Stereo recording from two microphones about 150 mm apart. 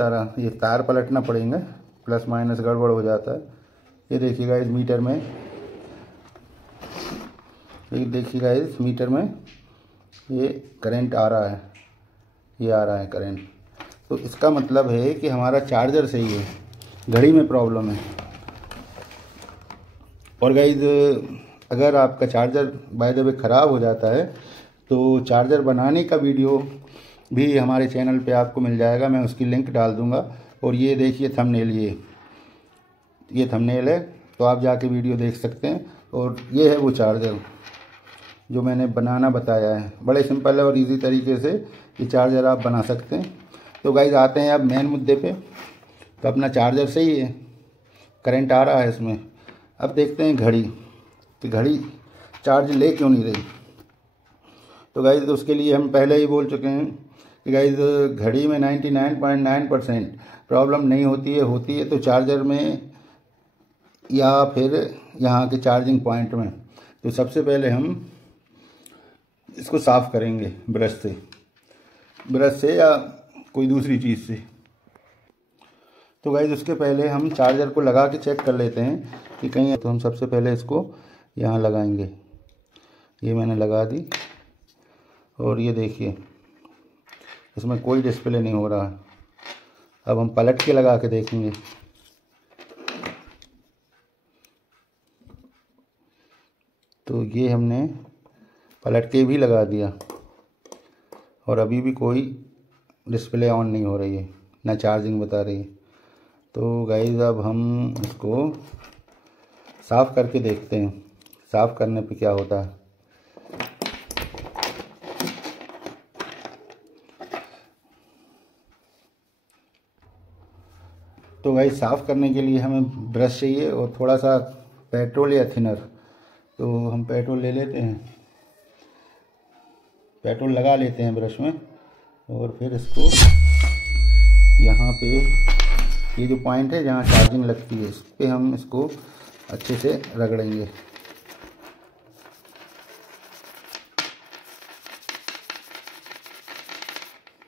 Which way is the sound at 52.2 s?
10° left (ahead or behind).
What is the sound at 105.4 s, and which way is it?
Speech, 10° right (ahead or behind).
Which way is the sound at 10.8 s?
20° right (ahead or behind).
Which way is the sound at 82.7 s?
Centre (ahead or behind).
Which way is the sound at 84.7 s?
Centre (ahead or behind).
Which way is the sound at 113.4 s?
15° left (ahead or behind).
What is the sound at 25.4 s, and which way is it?
Speech, 25° right (ahead or behind).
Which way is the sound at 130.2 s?
45° left (ahead or behind).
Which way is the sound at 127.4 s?
45° left (ahead or behind).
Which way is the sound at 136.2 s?
20° right (ahead or behind).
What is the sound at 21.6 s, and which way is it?
Speech, 15° left (ahead or behind).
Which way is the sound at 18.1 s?
55° left (ahead or behind).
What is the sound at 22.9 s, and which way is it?
Speech, 30° right (ahead or behind).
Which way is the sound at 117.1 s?
5° left (ahead or behind).